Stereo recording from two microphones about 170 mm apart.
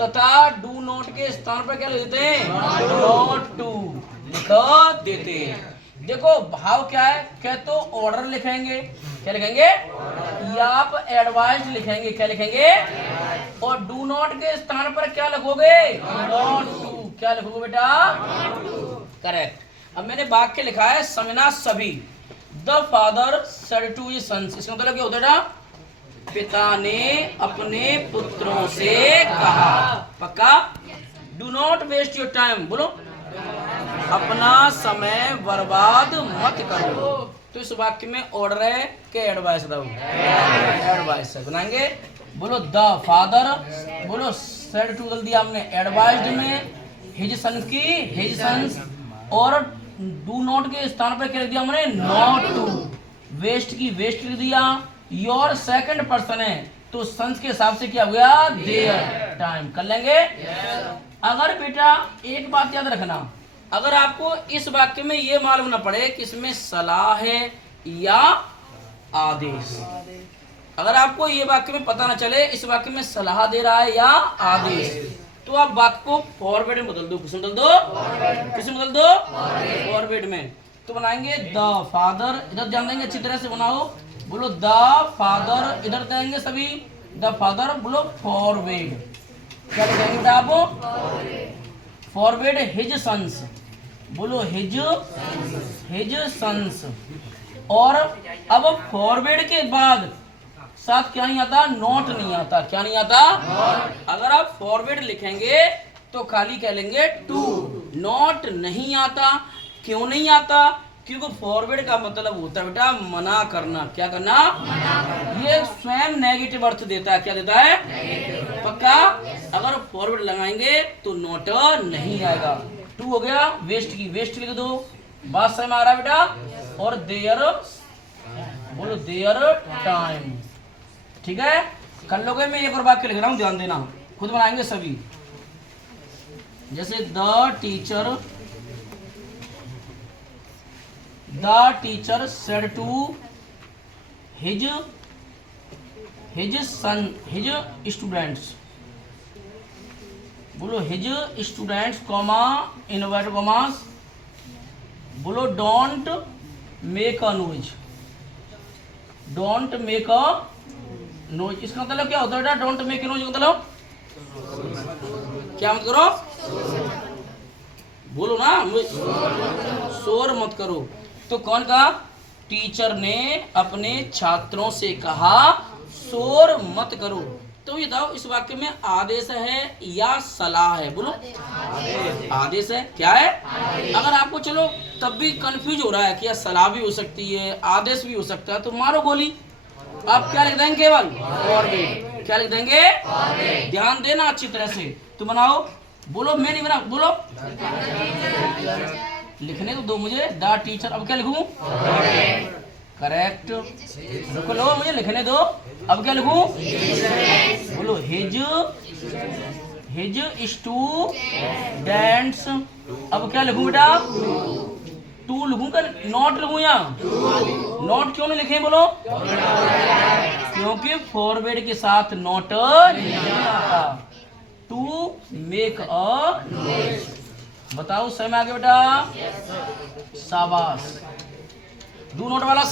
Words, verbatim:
तथा do not के स्थान पर क्या लिखते हैं? नॉट टू लिख देते हैं। देखो भाव क्या है, क्या तो ऑर्डर लिखेंगे, क्या लिखेंगे, या आप एडवाइस लिखेंगे, क्या लिखेंगे, और डू नॉट के स्थान पर क्या लिखोगे? Not to. क्या लिखोगे बेटा? करेक्ट। अब मैंने वाक्य लिखा है समझना सभी। The father said to his sons, इसका मतलब क्या होता है? पिता ने अपने पुत्रों से कहा। पक्का? Do not waste your time, बोलो, अपना समय बर्बाद मत करो। तो इस वाक्य में ऑर्डर है कि एडवाइस दो? एडवाइस है। बनाएंगे, बोलो द फादर, बोलो सेड टू जल्दी हमने एडवाइस्ड में हिज सन्स की, हिज सन्स, और डू नॉट के स्थान पर क्या लिख दिया हमने? Not to. वेस्ट की वेस्ट लिख दिया। योर सेकंड पर्सन है तो सन्स के हिसाब से क्या हो गया? Their time. कर लेंगे। अगर बेटा एक बात याद रखना, अगर आपको इस वाक्य में ये मालूम ना पड़े कि इसमें सलाह है या आदेश, अगर आपको ये वाक्य में पता ना चले इस वाक्य में सलाह दे रहा है या आदेश, तो आप वाक्य को फॉरवर्ड में बदल दो। किस में बदल दो? किस में बदल दो? फॉरवर्ड में। तो बनाएंगे द फादर, इधर ध्यान देंगे अच्छी तरह से बनाओ, बोलो द फादर, इधर देंगे सभी द फादर, बोलो फॉरवर्ड। क्या लिखेंगे बेटा आप? फॉरवर्ड हिज सन्स, बोलो हिज, हिज सन्स। और अब फॉरवर्ड के बाद साथ क्या नहीं आता? नॉट नहीं आता। क्या नहीं आता? अगर आप फॉरवर्ड लिखेंगे तो खाली कह लेंगे टू, नॉट नहीं आता। क्यों नहीं आता? क्योंकि फॉरवर्ड का मतलब होता है बेटा मना करना। क्या करना? ये स्वयं नेगेटिव अर्थ देता है। क्या देता है? पक्का? अगर फॉरवर्ड लगाएंगे तो नॉट नहीं आएगा। टू हो गया, वेस्ट की वेस्ट लिख दो। बात समझ में आ रहा है बेटा? और देयर, बोलो देयर टाइम। ठीक है, कर लोगे। मैं एक और वाक्य लिख रहा हूँ, ध्यान देना, खुद बनाएंगे सभी। जैसे the teacher, the teacher said to his, his son, his students, बोलो his students comma inverted commas, बोलो don't make a noise, don't make a noise. इसका मतलब क्या होता है? डोंट मेक अ नॉइज मतलब क्या मत करो, बोलो ना, शोर मत करो। तो कौन कहा? टीचर ने अपने छात्रों से कहा शोर मत करो। तो ये बताओ इस वाक्य में आदेश है या सलाह है? बोलो आदेश, आदेश है। क्या है? आदेश। अगर आपको चलो तब भी कंफ्यूज हो रहा है कि यह सलाह भी हो सकती है, आदेश भी हो सकता है, तो मारो गोली। आप क्या लिख देंगे? केवल फॉरवर्ड। क्या लिख देंगे? ध्यान देना अच्छी तरह से। तो बनाओ, बोलो मैं नहीं बना, बोलो लिखने तो दो मुझे। द टीचर, अब क्या लिखूं? करेक्ट। रुको लो, मुझे लिखने दो। अब क्या लिखूं? बोलो हिज, हिज स्टूडेंट्स। अब क्या लिखूं बेटा? टू लिखूं क्या? नॉट लिखूं या नॉट? क्यों नहीं लिखे? बोलो क्योंकि फॉरवर्ड के साथ नॉट नहीं आता। टू मेक अ, बताओ समय आगे बेटा। शाबाश। डू नॉट वाला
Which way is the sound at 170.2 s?
35° left (ahead or behind).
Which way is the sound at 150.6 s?
5° left (ahead or behind).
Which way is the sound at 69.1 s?
35° left (ahead or behind).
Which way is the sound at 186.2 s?
35° left (ahead or behind).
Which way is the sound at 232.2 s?
10° left (ahead or behind).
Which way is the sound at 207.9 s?
15° left (ahead or behind).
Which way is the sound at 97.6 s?
15° left (ahead or behind).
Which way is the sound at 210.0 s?
15° left (ahead or behind).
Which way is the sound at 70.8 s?
25° left (ahead or behind).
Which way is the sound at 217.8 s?
10° left (ahead or behind).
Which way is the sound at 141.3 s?
15° left (ahead or behind).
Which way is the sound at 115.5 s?
20° left (ahead or behind).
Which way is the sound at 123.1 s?
10° left (ahead or behind).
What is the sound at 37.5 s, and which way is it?
Speech, 30° left (ahead or behind).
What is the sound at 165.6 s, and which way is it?
Speech, 25° left (ahead or behind).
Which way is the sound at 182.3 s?
30° left (ahead or behind).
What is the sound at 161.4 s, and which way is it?
A man's voice, centre (ahead or behind).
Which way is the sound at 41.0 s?
20° left (ahead or behind).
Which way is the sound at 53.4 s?
10° left (ahead or behind).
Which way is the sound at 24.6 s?
35° left (ahead or behind).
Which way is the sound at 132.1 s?
20° left (ahead or behind).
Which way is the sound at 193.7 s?
35° left (ahead or behind).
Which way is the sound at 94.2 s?
15° left (ahead or behind).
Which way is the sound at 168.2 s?
35° left (ahead or behind).